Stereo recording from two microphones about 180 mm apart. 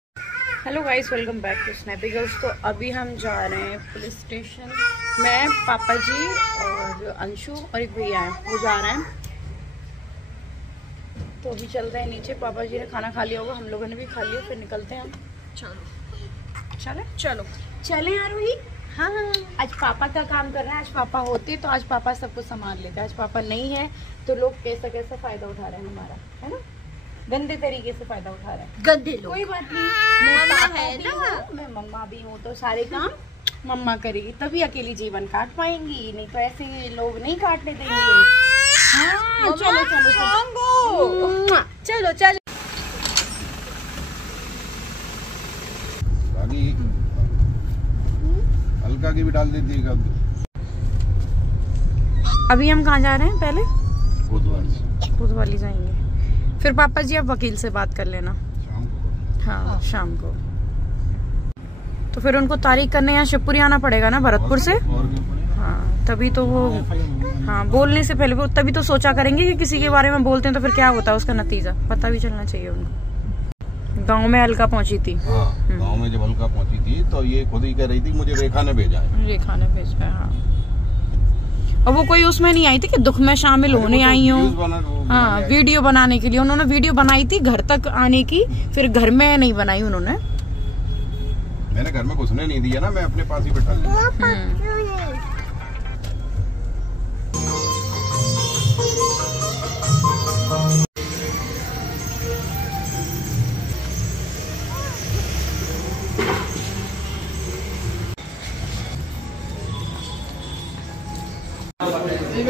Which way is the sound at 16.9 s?
5° left (ahead or behind).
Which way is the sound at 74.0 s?
10° left (ahead or behind).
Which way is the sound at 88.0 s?
40° left (ahead or behind).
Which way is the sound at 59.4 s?
20° left (ahead or behind).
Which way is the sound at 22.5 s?
20° left (ahead or behind).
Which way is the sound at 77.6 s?
15° left (ahead or behind).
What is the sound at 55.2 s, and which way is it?
Speech, 15° left (ahead or behind).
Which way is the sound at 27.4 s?
10° left (ahead or behind).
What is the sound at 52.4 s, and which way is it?
Speech, 15° left (ahead or behind).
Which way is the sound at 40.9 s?
15° left (ahead or behind).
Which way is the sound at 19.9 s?
20° left (ahead or behind).